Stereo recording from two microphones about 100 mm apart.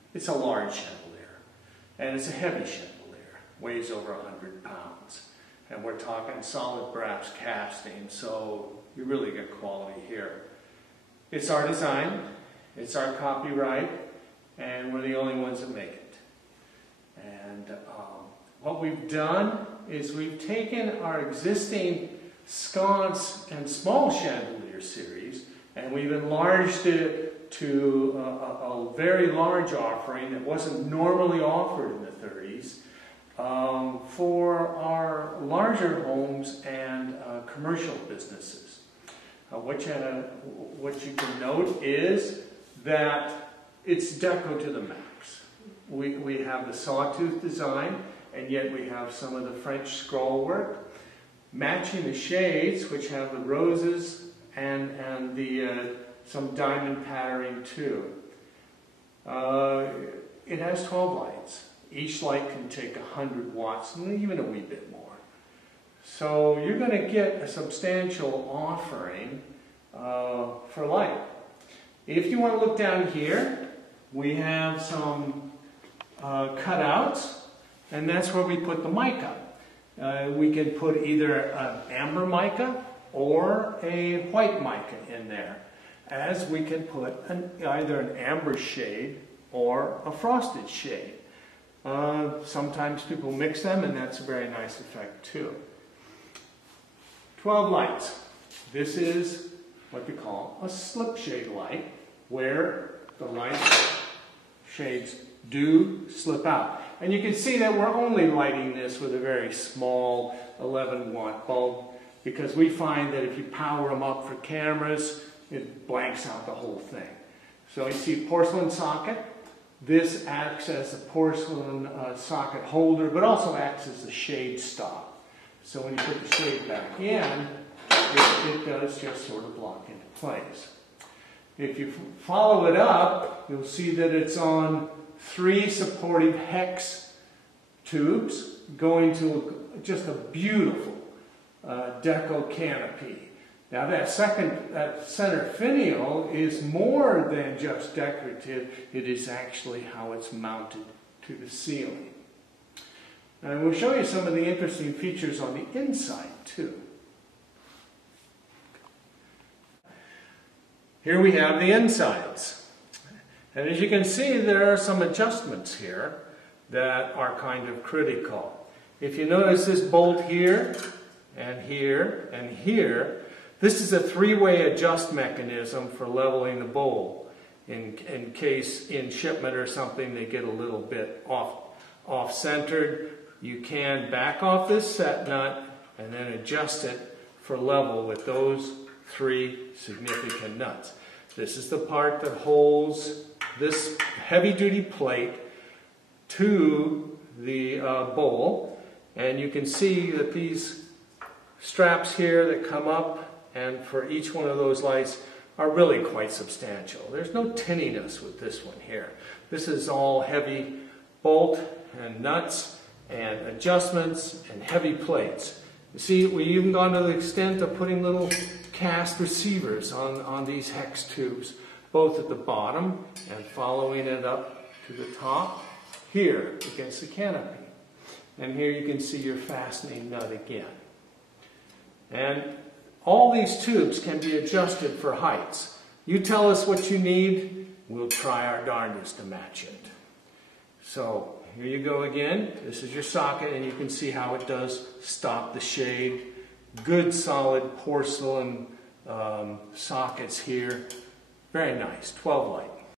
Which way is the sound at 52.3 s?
5° right (ahead or behind).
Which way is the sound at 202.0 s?
15° right (ahead or behind).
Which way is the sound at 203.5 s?
10° right (ahead or behind).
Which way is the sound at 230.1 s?
25° right (ahead or behind).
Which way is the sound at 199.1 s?
10° right (ahead or behind).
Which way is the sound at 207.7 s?
25° right (ahead or behind).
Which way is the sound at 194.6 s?
20° right (ahead or behind).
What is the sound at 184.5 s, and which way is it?
A man's voice, 20° right (ahead or behind).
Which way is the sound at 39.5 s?
5° right (ahead or behind).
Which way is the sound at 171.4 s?
20° right (ahead or behind).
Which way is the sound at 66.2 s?
Centre (ahead or behind).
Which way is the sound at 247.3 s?
30° right (ahead or behind).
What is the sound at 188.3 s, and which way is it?
Speech, 5° right (ahead or behind).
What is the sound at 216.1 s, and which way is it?
A man's voice, 30° right (ahead or behind).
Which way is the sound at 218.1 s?
Centre (ahead or behind).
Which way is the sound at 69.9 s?
5° right (ahead or behind).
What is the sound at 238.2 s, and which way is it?
A man's voice, 25° right (ahead or behind).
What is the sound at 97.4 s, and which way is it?
A man's voice, 5° right (ahead or behind).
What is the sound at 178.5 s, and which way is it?
A man's voice, 20° right (ahead or behind).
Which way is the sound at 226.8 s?
25° right (ahead or behind).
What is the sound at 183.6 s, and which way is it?
Speech, 20° right (ahead or behind).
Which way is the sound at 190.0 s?
Centre (ahead or behind).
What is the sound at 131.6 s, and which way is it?
A man's voice, 10° right (ahead or behind).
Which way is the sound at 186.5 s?
20° right (ahead or behind).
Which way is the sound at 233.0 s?
25° right (ahead or behind).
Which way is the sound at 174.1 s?
20° right (ahead or behind).